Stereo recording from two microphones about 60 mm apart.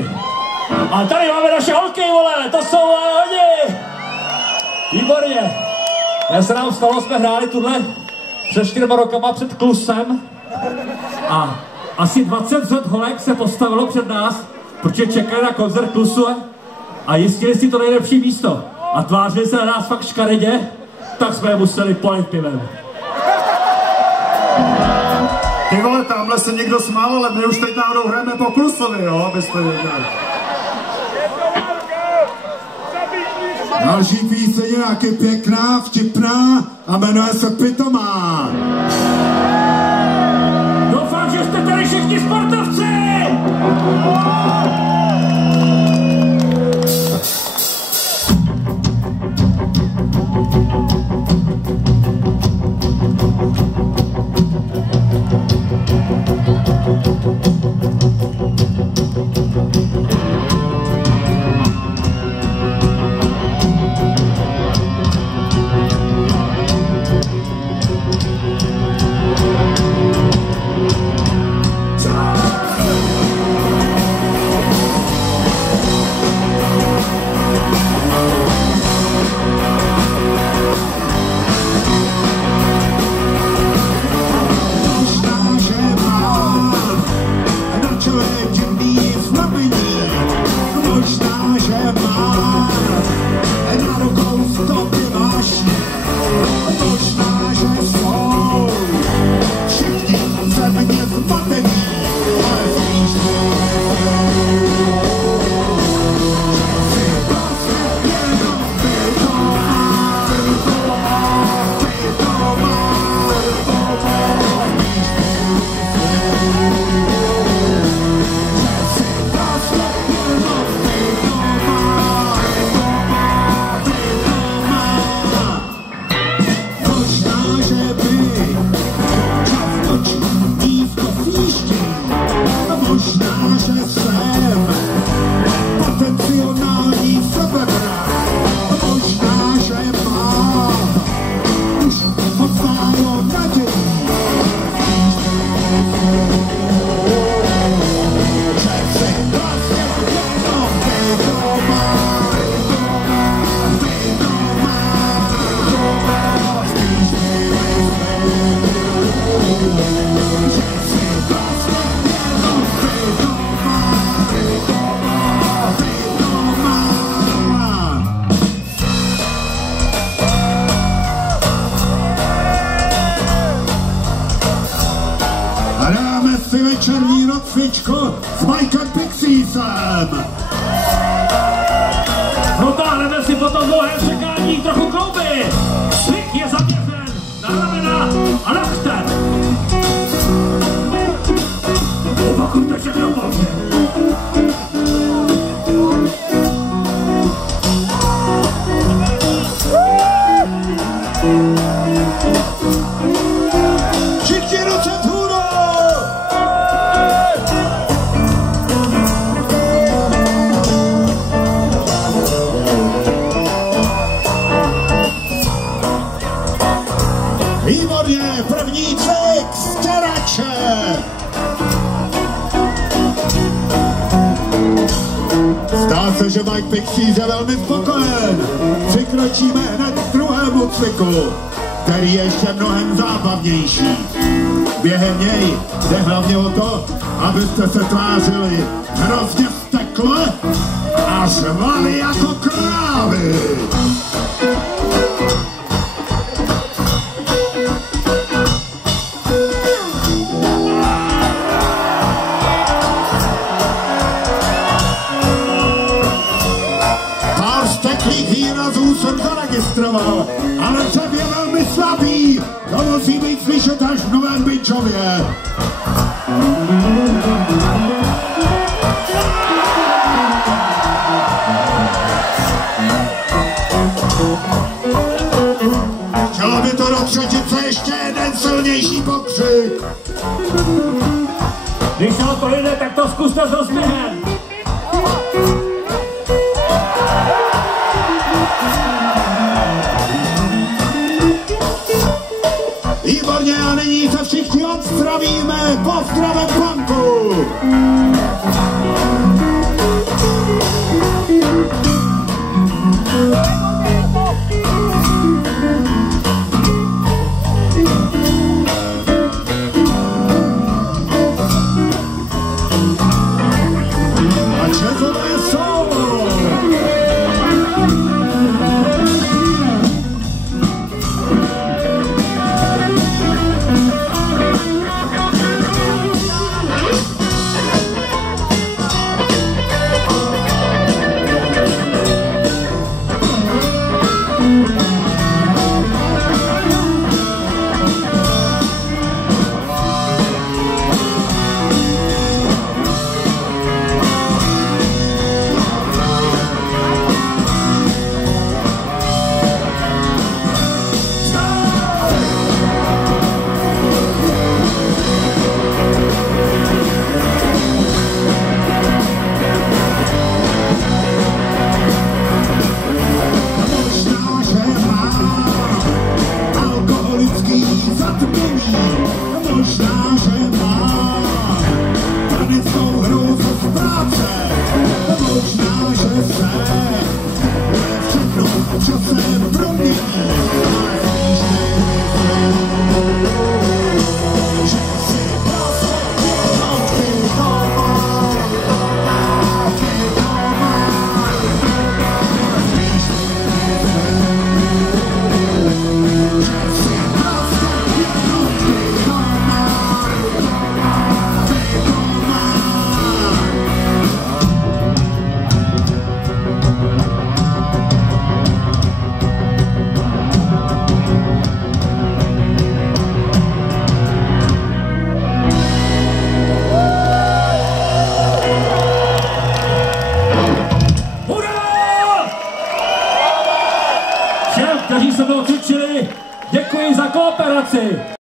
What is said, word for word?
A tady máme naše holky, vole, to jsou oni! Výborně! Já se nám stalo, jsme hráli tuhle před čtyřma rokama před Klusem a asi dvacet let holek se postavilo před nás, protože čekali na koncert Klusu a jistili si to nejlepší místo a tvářili se na nás fakt škaredě, tak jsme je museli polit pivem. Ty vole, tamhle se někdo smál, ale my už teď náhodou hrajeme po Klusovi, jo, abyste věděli. Další píseň je pěkná, vtipná a jmenuje se Pitomá. Doufám, že jste tady všichni sportovci! Večerní rokfičko s Mikem Pixiesem. Protáhneme si po tom dlouhém čekání trochu klouby. Slik je zaměřen na ramena a na chřep. Opakujte všechno pouze. Všichni ruce vzhůru! Výborně, první cvik z Terače. Zdá se, že Mike Pixies je velmi spokojen. Přikročíme hned k druhému cviku, který je ještě mnohem zábavnější. Během něj jde hlavně o to, abyste se tvářili hrozně vztekle a řvali jako krávy. Vzteklých výrazů jsem zaregistroval, ale řev je velmi slabý. To musí být slyšet až v Novém Bynčově. Chtělo by to do třetice ještě jeden silnější pokřik. Když se o to jde, tak to zkuste s rozběhem. Výborně, a nyní se všichni odstravíme pozdravem punku. A jazzové solo. Kteří se mnou cvičili, děkuji za kooperaci.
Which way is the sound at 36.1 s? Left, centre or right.
Right.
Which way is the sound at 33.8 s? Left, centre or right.
Right.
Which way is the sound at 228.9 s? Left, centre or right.
Right.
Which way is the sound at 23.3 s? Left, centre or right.
Right.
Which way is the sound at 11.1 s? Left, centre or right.
Right.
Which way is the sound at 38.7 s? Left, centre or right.
Right.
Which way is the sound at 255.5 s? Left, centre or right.
Right.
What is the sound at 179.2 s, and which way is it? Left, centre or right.
Music, right.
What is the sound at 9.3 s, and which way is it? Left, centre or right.
Speech, centre.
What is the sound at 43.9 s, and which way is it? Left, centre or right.
Music, right.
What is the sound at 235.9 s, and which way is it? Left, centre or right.
Speech, right.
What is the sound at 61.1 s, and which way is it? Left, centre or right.
Music, right.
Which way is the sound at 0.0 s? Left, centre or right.
Right.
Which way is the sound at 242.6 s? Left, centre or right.
Right.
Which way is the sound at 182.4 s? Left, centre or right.
Right.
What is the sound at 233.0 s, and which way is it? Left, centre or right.
Music, right.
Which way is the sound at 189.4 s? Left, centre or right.
Right.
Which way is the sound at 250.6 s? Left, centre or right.
Centre.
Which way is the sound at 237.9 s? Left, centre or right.
Right.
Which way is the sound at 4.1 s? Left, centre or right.
Right.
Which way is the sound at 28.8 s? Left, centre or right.
Right.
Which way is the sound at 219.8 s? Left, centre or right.
Centre.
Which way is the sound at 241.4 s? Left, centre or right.
Right.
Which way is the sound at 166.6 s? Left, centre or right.
Right.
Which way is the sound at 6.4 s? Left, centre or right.
Left.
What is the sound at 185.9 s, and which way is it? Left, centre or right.
Music, right.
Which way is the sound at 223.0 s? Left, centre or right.
Left.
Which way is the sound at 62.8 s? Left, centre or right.
Right.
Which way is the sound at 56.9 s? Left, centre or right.
Left.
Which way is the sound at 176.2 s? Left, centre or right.
Right.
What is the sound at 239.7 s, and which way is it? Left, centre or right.
Music, right.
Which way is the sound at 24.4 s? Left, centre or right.
Right.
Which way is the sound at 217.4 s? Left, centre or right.
Right.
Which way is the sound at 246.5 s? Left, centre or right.
Left.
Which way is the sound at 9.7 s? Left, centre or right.
Centre.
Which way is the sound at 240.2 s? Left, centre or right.
Left.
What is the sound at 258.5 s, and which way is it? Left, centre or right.
Music, left.